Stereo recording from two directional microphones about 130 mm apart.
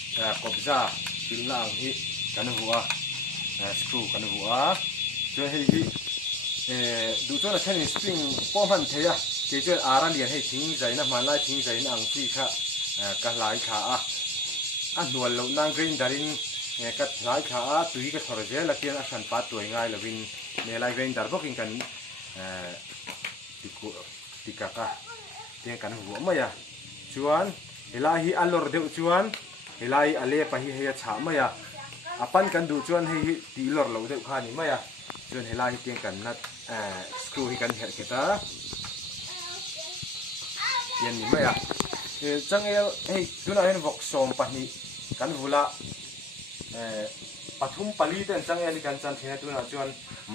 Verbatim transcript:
cột ra tiếng là hi cái nó vua screw cái nó vua cho hay hi đủ cho là cái spring bom hẳn thế à cái cho à ra liền hay thính giấy nó mà lại thính giấy nó ăn phi khá cái lái khá à anh nuôi lâu năng green darin cái lái khá tùy cái thổi dễ là kia là sản phát tuổi ngay là vin này lại green dar bốc in cần tiku tikaka tiếng kan huwa maya chuan helai alor deuh chuan helai ale pa hi he cha maya apan kan du chuan he ti lor lo deuh kha ni maya chuan helai tiếng kan nat screw hi kan her keta yan ni maya chang el hey tuna hen vok som pa ni kan vula pathum pali ten chang el kan chan thena tuna chuan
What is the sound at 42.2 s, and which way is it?
Speech, 15° left (ahead or behind).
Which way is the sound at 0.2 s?
15° left (ahead or behind).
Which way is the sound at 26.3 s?
10° left (ahead or behind).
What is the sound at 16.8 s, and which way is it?
Speech, 10° left (ahead or behind).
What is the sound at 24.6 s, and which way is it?
Speech, 10° left (ahead or behind).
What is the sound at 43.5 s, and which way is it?
Speech, centre (ahead or behind).